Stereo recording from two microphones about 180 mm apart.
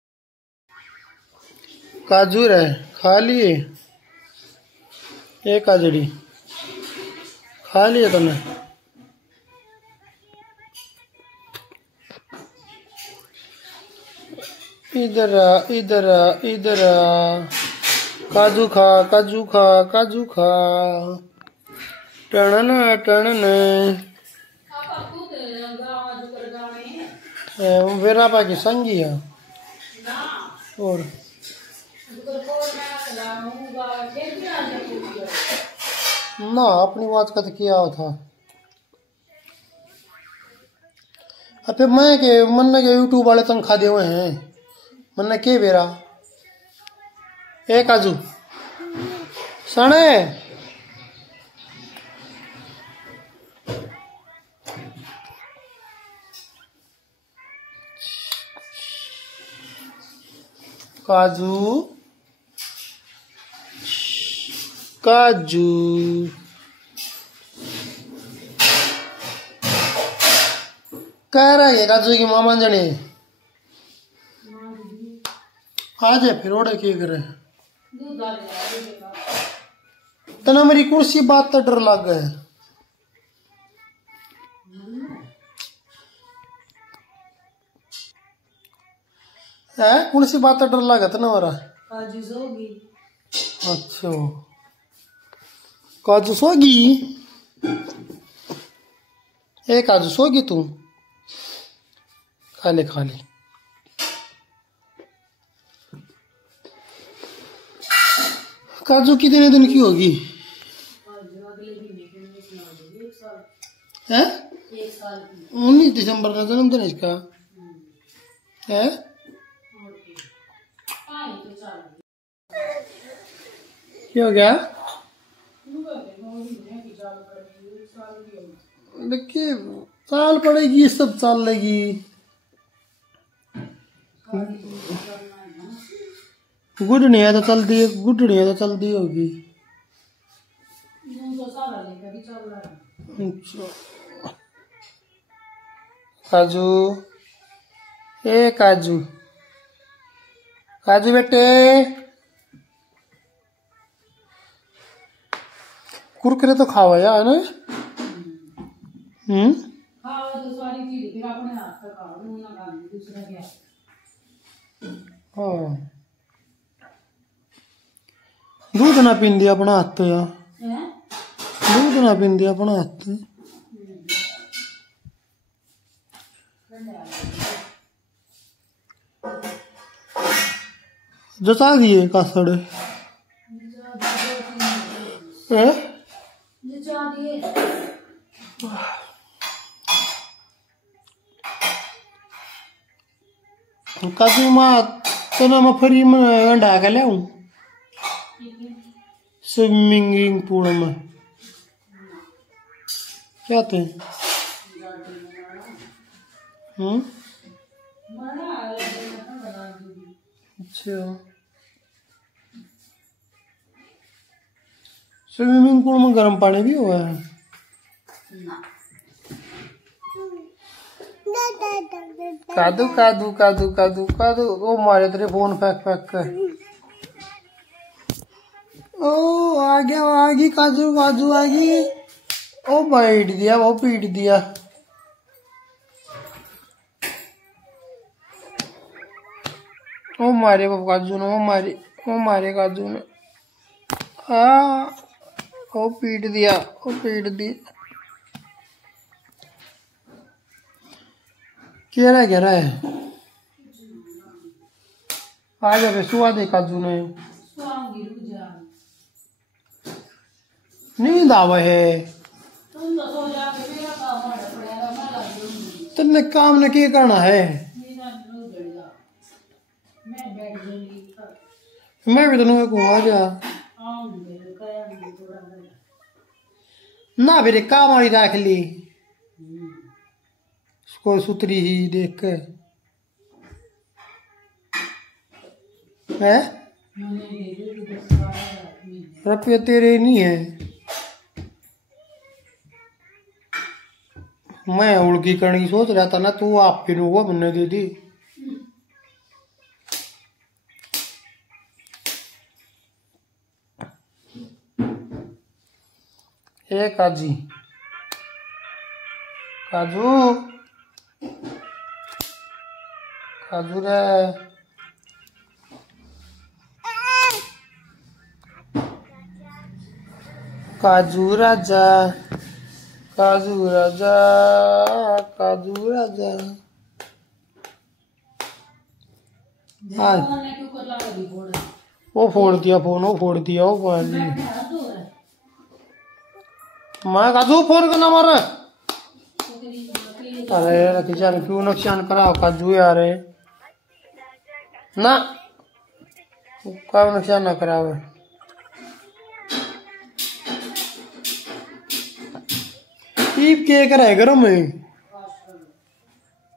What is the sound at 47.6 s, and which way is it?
Speech, 5° left (ahead or behind).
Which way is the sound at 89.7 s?
20° left (ahead or behind).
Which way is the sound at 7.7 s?
15° left (ahead or behind).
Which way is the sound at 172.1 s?
25° left (ahead or behind).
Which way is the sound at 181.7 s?
30° left (ahead or behind).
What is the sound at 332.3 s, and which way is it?
Mantra, 25° left (ahead or behind).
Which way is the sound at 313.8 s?
10° left (ahead or behind).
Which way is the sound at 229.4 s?
35° left (ahead or behind).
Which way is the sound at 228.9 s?
10° left (ahead or behind).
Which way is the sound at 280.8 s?
45° left (ahead or behind).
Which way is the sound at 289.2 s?
45° left (ahead or behind).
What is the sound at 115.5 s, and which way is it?
Speech, 45° left (ahead or behind).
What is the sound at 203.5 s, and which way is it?
Speech, 35° left (ahead or behind).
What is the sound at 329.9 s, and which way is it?
Speech, 40° left (ahead or behind).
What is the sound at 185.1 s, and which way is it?
Music, 45° left (ahead or behind).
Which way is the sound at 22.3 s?
15° left (ahead or behind).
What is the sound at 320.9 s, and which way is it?
Speech, 35° left (ahead or behind).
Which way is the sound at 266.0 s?
45° left (ahead or behind).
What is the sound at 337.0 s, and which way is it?
Speech, 30° left (ahead or behind).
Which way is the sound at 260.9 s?
15° left (ahead or behind).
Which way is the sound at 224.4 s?
Centre (ahead or behind).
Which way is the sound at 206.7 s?
45° left (ahead or behind).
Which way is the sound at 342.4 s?
25° left (ahead or behind).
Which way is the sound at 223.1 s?
20° left (ahead or behind).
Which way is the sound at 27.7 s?
30° left (ahead or behind).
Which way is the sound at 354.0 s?
65° left (ahead or behind).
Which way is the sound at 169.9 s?
35° left (ahead or behind).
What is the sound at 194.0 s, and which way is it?
Speech, 35° left (ahead or behind).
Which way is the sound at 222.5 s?
15° left (ahead or behind).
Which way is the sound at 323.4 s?
20° left (ahead or behind).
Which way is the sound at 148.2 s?
30° left (ahead or behind).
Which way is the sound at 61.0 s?
5° left (ahead or behind).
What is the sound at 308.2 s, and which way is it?
Music, 15° right (ahead or behind).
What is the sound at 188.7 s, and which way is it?
Speech, 30° left (ahead or behind).